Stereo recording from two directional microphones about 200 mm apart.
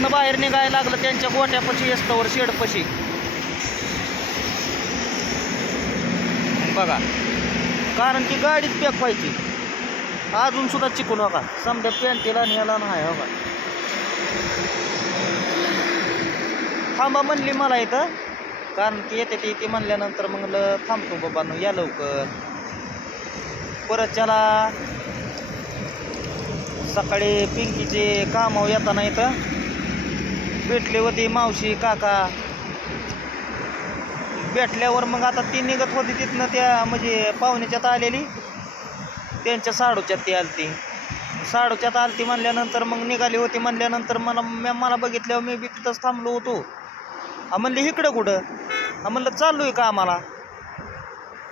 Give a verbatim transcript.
बाहेर निघायला लागलं त्यांच्या गोट्यापाशी येस्तवर शेडपाशी बघा, कारण की गाडीत पॅक व्हायची. अजून सुद्धा चिकून बघा, समजा पॅन्टीला न्यायला नाही बघा. थांबा म्हणली मला इथं, कारण की येते ते ते म्हणल्यानंतर मग थांबतो बाबा, या लवकर. परत त्याला सकाळी पिंकीचे कामावर येताना इथं भेटले होते मावशी काका. भेटल्यावर मग आता ती निघत होती तिथनं, त्या म्हणजे पाहुण्याच्यात आलेली, त्यांच्या साडूच्यात ती आलती. साडूच्यात आलती म्हणल्यानंतर मग निघाली होती म्हणल्यानंतर मला मला बघितल्यावर मी बी तिथंच थांबलो होतो. म्हणले इकडं कुठं? म्हणलं चाललो आहे का आम्हाला.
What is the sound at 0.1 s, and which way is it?
Speech, centre (ahead or behind).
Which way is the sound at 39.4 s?
Centre (ahead or behind).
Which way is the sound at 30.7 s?
10° right (ahead or behind).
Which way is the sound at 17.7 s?
Centre (ahead or behind).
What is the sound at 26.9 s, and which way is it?
Speech, 10° right (ahead or behind).